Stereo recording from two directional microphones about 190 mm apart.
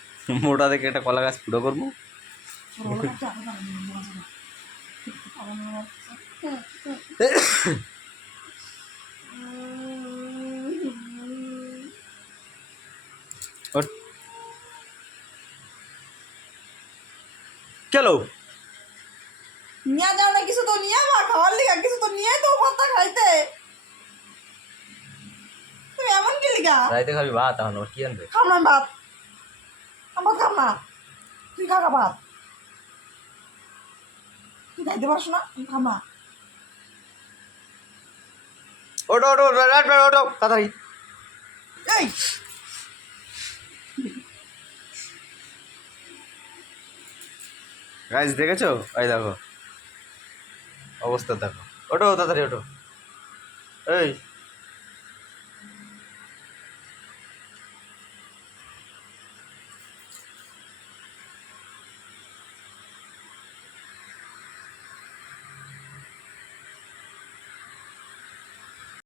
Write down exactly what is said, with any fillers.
মোটা দেখে একটা কলা গাছ ফুটো করবো। চলো নিয়ে যাও না, কিছু তো নিয়ে বা খাওয়ার লিগা কিছু তো নিয়ে তো ভাতটা খাইতে। তুমি এমন কি লিগা রাইতে খাবি ভাত? এখন কি আনবে? খাম না ভাত, আমার খাম না, তুই খা ভাত। তুই খাইতে পারছ না, তুই খাম না। ওটো ওটো রাত বেলা ওটো তাড়াতাড়ি। এই গাইস দেখেছো? এই দেখো অবস্থা দেখো। ওটো তাড়াতাড়ি ওটো। এই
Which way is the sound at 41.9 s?
25° right (ahead or behind).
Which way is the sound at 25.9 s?
25° right (ahead or behind).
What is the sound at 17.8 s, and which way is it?
Speech, 10° right (ahead or behind).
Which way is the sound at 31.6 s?
20° right (ahead or behind).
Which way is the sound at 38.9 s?
15° right (ahead or behind).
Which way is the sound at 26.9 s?
20° right (ahead or behind).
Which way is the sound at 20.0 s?
25° right (ahead or behind).